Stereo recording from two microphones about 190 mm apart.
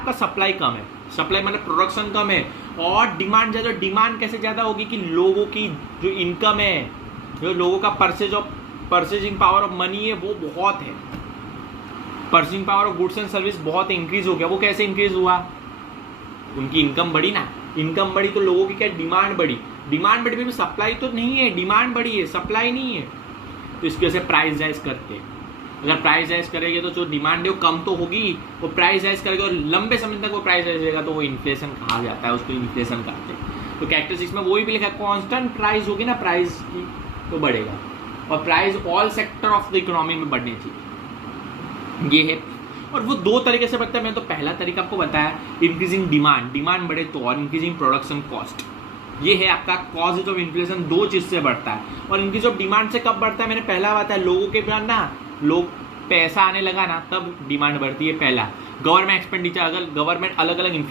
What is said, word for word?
का सप्लाई कम है, सप्लाई मतलब प्रोडक्शन कम है और डिमांड ज़्यादा। डिमांड कैसे ज़्यादा होगी कि लोगों की जो इनकम है, जो लोगों का purchase of purchasing power of money है वो बहुत है, purchasing power of goods and service बहुत इंक्रीज हो गया। वो कैसे इंक्रीज हुआ? उनकी इनकम बढ़ी ना, इनकम बढ़ी तो लोगों की क्या डिमांड बढ़ी, डिमांड बढ़ी भी सप्लाई तो नहीं है, डिमांड बढ़ी है सप्लाई नहीं है, तो इसकी वजह से प्राइस राइज करते हैं। अगर प्राइस राइज करेंगे तो जो डिमांड है वो कम तो होगी, वो प्राइस राइज करेगा और लंबे समय तक वो प्राइस राइज रहेगा तो वो इन्फ्लेशन कहा जाता है, उसको इन्फ्लेशन कहते हैं। तो कैरेक्टरिस्टिक्स में वही भी लिखा है, कांस्टेंट प्राइस होगी ना प्राइस की तो बढ़ेगा और price all sector of the economy में बढ़नी चाहिए, ये है। और वो दो तरीके से बढ़ता है, मैंने तो पहला तरीका आपको बताया इंक्रीजिंग डिमांड, डिमांड बढ़े तो, और इंक्रीजिंग प्रोडक्शन कॉस्ट, ये है आपका कॉजेज ऑफ इन्फ्लेशन, दो चीज़ से बढ़ता है। और इंक्रीज ऑफ डिमांड से कब बढ़ता है? मैंने पहला बताया, लोगों के पास ना लोग पैसा आने लगा ना तब डिमांड बढ़ती है। पहला गवर्नमेंट एक्सपेंडिचर, अगर गवर्नमेंट अलग अलग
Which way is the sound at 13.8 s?
15° left (ahead or behind).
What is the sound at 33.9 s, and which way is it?
A man's voice, 15° left (ahead or behind).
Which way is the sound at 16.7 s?
20° left (ahead or behind).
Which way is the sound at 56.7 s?
15° left (ahead or behind).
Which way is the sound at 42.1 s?
15° left (ahead or behind).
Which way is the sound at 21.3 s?
15° left (ahead or behind).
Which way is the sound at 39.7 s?
20° left (ahead or behind).